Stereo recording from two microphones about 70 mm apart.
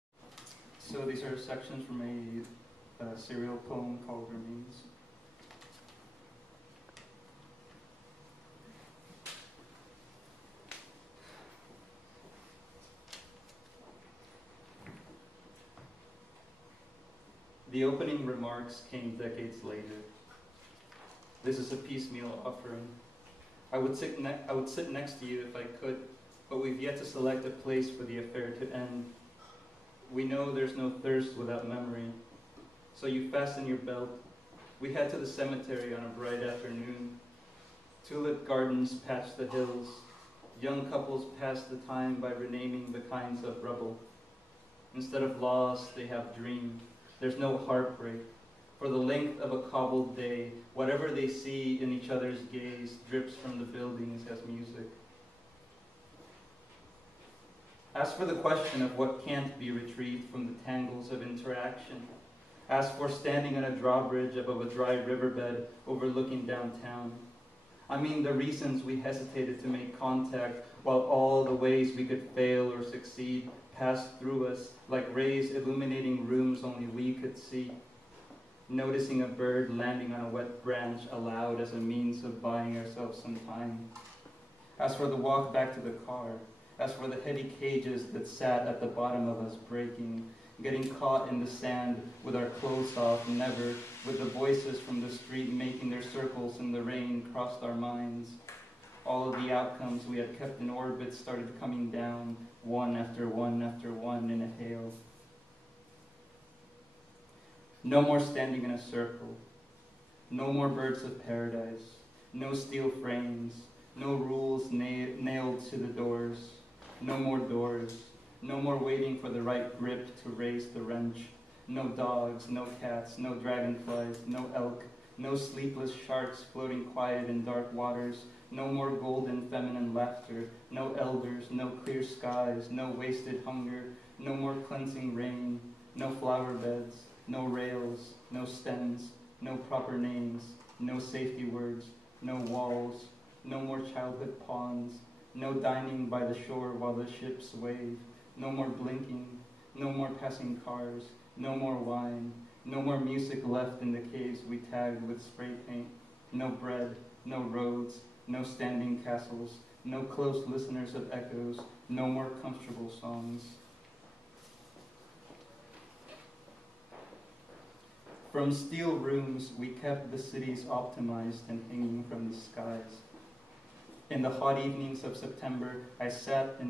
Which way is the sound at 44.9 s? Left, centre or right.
Centre.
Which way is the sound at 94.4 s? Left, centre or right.
Centre.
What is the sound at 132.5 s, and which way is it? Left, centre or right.
A man's voice, centre.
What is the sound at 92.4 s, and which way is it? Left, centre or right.
Speech, left.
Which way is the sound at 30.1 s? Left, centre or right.
Centre.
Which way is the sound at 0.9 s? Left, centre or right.
Centre.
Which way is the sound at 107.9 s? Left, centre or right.
Centre.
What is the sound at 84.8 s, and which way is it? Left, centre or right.
A man's voice, centre.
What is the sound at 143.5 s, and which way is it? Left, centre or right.
A man's voice, centre.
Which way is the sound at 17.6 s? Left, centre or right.
Centre.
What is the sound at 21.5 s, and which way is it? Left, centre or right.
A man's voice, centre.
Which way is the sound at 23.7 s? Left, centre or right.
Centre.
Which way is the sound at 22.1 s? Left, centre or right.
Centre.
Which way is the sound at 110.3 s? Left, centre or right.
Centre.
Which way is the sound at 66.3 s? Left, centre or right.
Centre.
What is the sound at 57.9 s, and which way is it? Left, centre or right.
A man's voice, centre.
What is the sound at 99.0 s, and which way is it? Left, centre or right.
Speech, centre.